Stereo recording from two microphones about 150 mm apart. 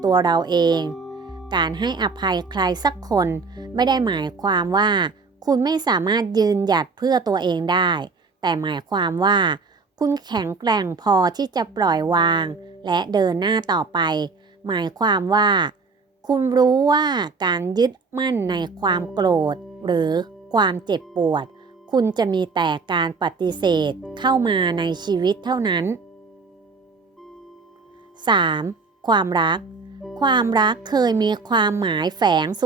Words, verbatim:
ตัวเราเองการให้อภัยใครสักคนไม่ได้หมายความว่าคุณไม่สามารถยืนหยัดเพื่อตัวเองได้แต่หมายความว่าคุณแข็งแกร่งพอที่จะปล่อยวางและเดินหน้าต่อไปหมายความว่าคุณรู้ว่าการยึดมั่นในความโกรธหรือความเจ็บปวดคุณจะมีแต่การปฏิเสธเข้ามาในชีวิตเท่านั้น สาม. ความรักความรักเคยมีความหมายแฝง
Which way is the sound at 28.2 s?
30° right (ahead or behind).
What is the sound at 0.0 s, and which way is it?
Speech, 25° right (ahead or behind).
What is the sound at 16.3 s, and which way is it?
A woman's voice, 25° right (ahead or behind).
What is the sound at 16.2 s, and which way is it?
Music, 25° right (ahead or behind).